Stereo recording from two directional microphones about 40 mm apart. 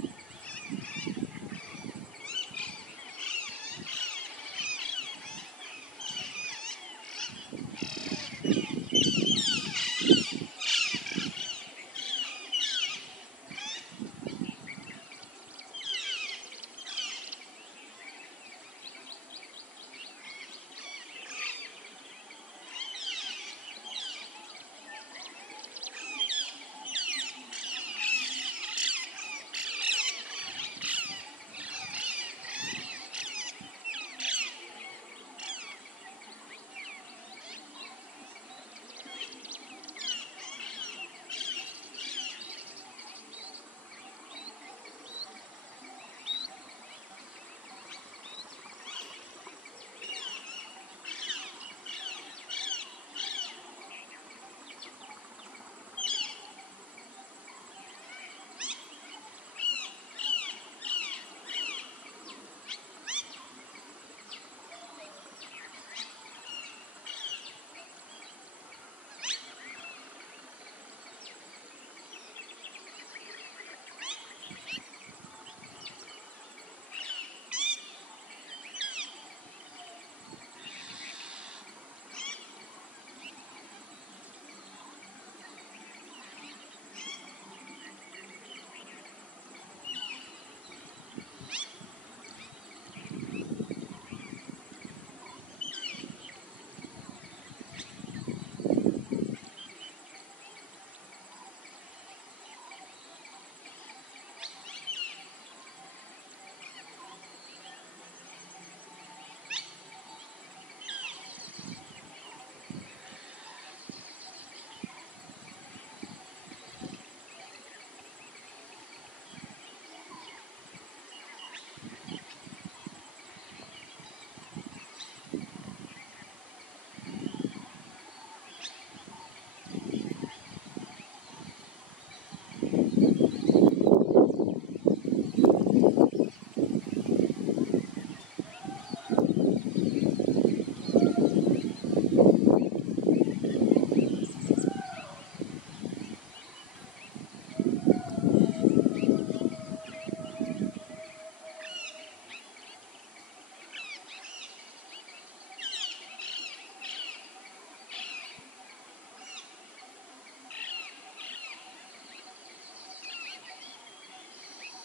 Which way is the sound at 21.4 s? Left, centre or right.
Left.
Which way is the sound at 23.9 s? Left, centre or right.
Centre.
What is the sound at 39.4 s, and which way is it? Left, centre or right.
Music, right.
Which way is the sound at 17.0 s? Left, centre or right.
Centre.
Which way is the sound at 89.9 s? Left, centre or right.
Left.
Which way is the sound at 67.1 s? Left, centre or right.
Left.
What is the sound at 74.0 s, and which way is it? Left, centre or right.
Wild animals, right.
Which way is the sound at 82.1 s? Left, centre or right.
Left.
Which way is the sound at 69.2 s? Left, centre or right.
Right.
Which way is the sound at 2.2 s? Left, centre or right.
Left.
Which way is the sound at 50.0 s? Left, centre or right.
Left.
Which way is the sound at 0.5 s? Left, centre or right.
Left.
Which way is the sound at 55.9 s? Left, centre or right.
Left.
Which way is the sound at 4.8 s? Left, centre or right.
Left.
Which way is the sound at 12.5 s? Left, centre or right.
Centre.